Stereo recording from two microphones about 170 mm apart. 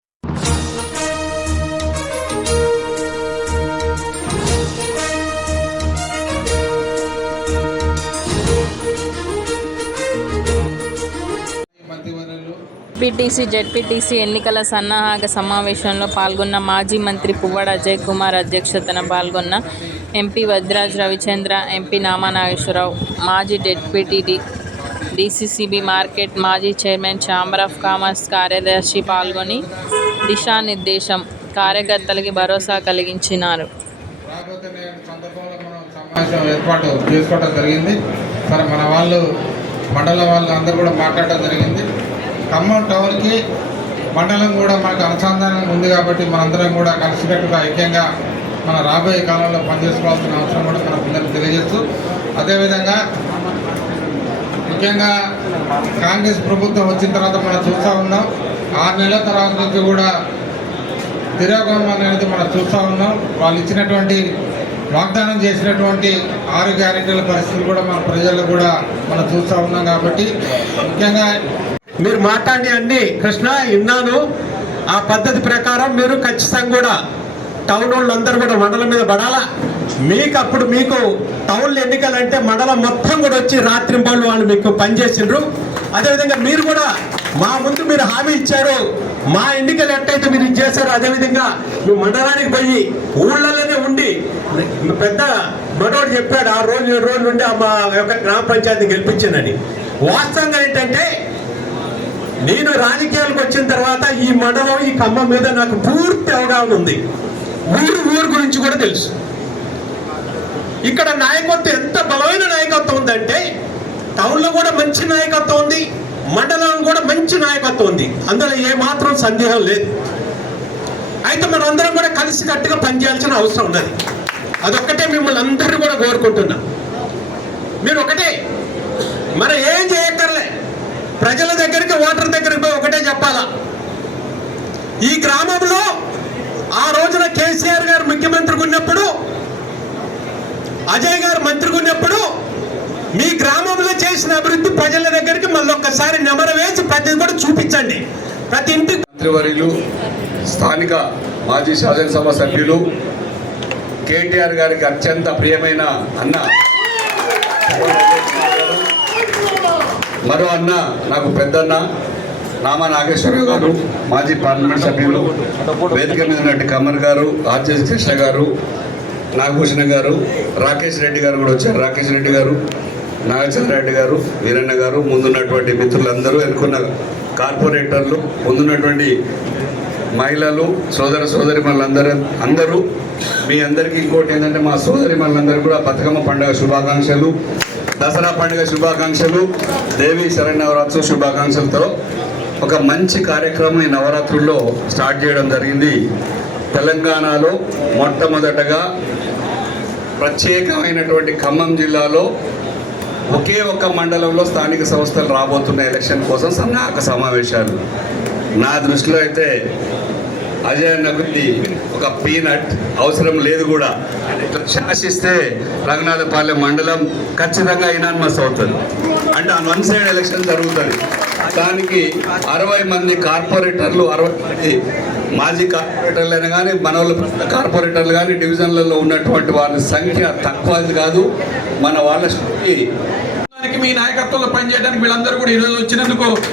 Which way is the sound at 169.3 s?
25° right (ahead or behind).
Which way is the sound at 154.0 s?
25° right (ahead or behind).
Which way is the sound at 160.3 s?
25° right (ahead or behind).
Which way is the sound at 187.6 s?
20° right (ahead or behind).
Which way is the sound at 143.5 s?
40° right (ahead or behind).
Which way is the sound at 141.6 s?
40° right (ahead or behind).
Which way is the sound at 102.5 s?
15° right (ahead or behind).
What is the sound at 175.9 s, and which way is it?
A man's voice, 20° right (ahead or behind).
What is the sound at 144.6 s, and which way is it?
Speech, 20° right (ahead or behind).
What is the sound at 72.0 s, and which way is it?
A man's voice, 5° right (ahead or behind).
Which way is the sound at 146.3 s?
15° right (ahead or behind).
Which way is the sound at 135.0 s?
40° right (ahead or behind).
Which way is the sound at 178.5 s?
35° right (ahead or behind).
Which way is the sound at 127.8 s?
10° right (ahead or behind).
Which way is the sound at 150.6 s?
20° right (ahead or behind).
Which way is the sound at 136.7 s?
40° right (ahead or behind).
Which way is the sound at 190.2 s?
20° right (ahead or behind).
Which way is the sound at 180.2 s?
10° right (ahead or behind).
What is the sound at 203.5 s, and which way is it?
A man's voice, 20° right (ahead or behind).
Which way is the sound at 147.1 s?
40° right (ahead or behind).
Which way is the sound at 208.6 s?
20° right (ahead or behind).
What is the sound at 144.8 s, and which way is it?
Speech, 40° right (ahead or behind).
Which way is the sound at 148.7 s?
40° right (ahead or behind).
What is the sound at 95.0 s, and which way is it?
A man's voice, 10° right (ahead or behind).